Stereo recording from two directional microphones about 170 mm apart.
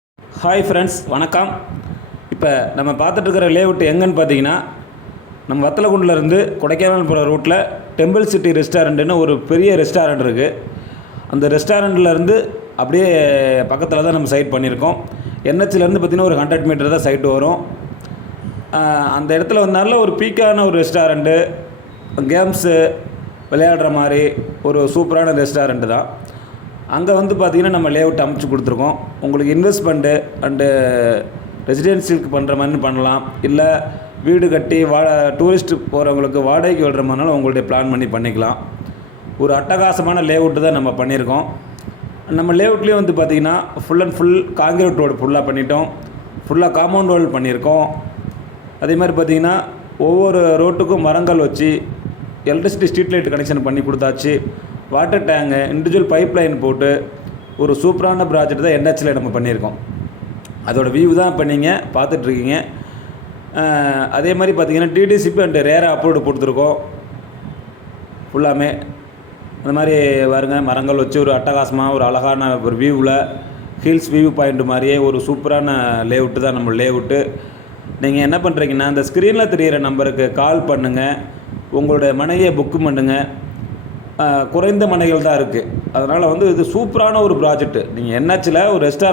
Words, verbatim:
Hi friends, வணக்கம். இப்போ நம்ம பார்த்துட்டு இருக்கிற லேஅவுட் எங்கன்னு பார்த்தீங்கன்னா, நம்ம வத்தலக்குண்டிலேருந்து கொடைக்கானல் போகிற ரூட்டில் டெம்பிள் சிட்டி ரெஸ்டாரண்ட்டுன்னு ஒரு பெரிய ரெஸ்டாரண்ட் இருக்குது. அந்த ரெஸ்டாரண்ட்லேருந்து அப்படியே பக்கத்தில் தான் நம்ம சைட் பண்ணியிருக்கோம். என்ஹெச்லேருந்து பார்த்திங்கன்னா ஒரு ஹண்ட்ரட் மீட்டர் தான் சைட்டு வரும். அந்த இடத்துல வந்தாலும் ஒரு பீக்கான ஒரு ரெஸ்டாரண்ட்டு, கேம்ஸு விளையாடுற மாதிரி ஒரு சூப்பரான ரெஸ்டாரண்ட்டு தான். அங்கே வந்து பார்த்திங்கன்னா நம்ம லேஅவுட் அமைச்சு கொடுத்துருக்கோம். உங்களுக்கு இன்வெஸ்ட்மெண்ட்டு அண்டு ரெசிடென்சியலுக்கு பண்ணுற மாதிரி பண்ணலாம், இல்லை வீடு கட்டி வா டூரிஸ்ட்டு போகிறவங்களுக்கு வாடகைக்கு விடுற மாதிரினாலும் உங்களுடைய பிளான் பண்ணி பண்ணிக்கலாம். ஒரு அட்டகாசமான லேஅவுட்டு தான் நம்ம பண்ணியிருக்கோம். நம்ம லேஅவுட்லேயே வந்து பார்த்திங்கன்னா full and full concrete road ஃபுல்லாக பண்ணிட்டோம். ஃபுல்லாக காம்பவுண்ட் வால் பண்ணியிருக்கோம். அதே மாதிரி பார்த்திங்கன்னா ஒவ்வொரு ரோட்டுக்கும் மரங்கள் வச்சு எலக்ட்ரிசிட்டி ஸ்ட்ரீட் லைட் கனெக்ஷன் பண்ணி கொடுத்தாச்சு. Water tank, individual pipe line போட்டு ஒரு சூப்பரான ப்ராஜெக்ட் தான் என்ஹெச்சில் நம்ம பண்ணியிருக்கோம். அதோடய வியூ தான் இப்போ நீங்கள் பார்த்துட்ருக்கீங்க. அதே மாதிரி பார்த்திங்கன்னா டிடிசிபி அண்ட் ரேரா அப்ரூவ்டு கொடுத்துருக்கோம். ஃபுல்லாமே அந்த மாதிரி பாருங்க, மரங்கள் வச்சு ஒரு அட்டகாசமாக ஒரு அழகான ஒரு வியூவில் ஹில்ஸ் வியூ பாயிண்ட் மாதிரியே ஒரு சூப்பரான லேஅவுட்டு தான் நம்ம லேஅவுட்டு. நீங்கள் என்ன பண்ணுறீங்கன்னா, இந்த ஸ்க்ரீனில் தெரிகிற நம்பருக்கு கால் பண்ணுங்கள். உங்களுடைய மனையை புக்கு பண்ணுங்கள். குறைந்த மனைகள் தான் இருக்குது. அதனால் வந்து இது சூப்பரான ஒரு ப்ராஜெக்ட்டு. நீங்கள் என்ஹெச்சில் ஒரு ரெஸ்டாரண்ட்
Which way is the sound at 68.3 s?
45° left (ahead or behind).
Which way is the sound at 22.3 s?
50° left (ahead or behind).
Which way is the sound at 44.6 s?
50° left (ahead or behind).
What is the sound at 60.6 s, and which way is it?
A man's voice, 50° left (ahead or behind).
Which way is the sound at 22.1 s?
50° left (ahead or behind).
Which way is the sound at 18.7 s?
50° left (ahead or behind).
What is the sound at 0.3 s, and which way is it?
A man's voice, 45° left (ahead or behind).